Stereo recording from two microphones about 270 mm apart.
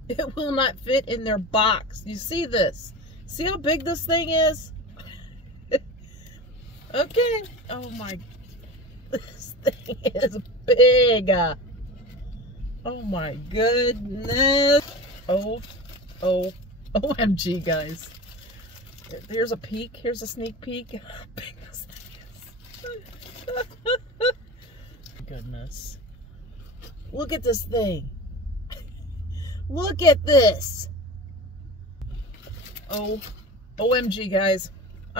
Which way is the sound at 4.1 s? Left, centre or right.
Centre.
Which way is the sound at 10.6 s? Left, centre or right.
Centre.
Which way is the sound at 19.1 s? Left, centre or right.
Centre.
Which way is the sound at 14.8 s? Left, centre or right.
Centre.